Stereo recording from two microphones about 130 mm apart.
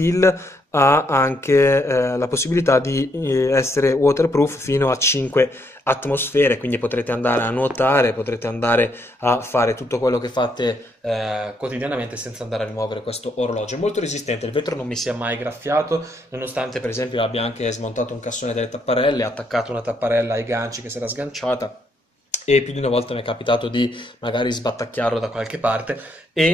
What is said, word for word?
Steel ha anche eh, la possibilità di eh, essere waterproof fino a cinque atmosfere, quindi potrete andare a nuotare, potrete andare a fare tutto quello che fate eh, quotidianamente senza andare a rimuovere questo orologio. È molto resistente, il vetro non mi si è mai graffiato, nonostante per esempio abbia anche smontato un cassone delle tapparelle, attaccato una tapparella ai ganci che si era sganciata, e più di una volta mi è capitato di magari sbattacchiarlo da qualche parte, e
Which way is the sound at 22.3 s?
60° left (ahead or behind).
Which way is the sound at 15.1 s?
15° right (ahead or behind).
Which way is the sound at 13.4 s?
60° left (ahead or behind).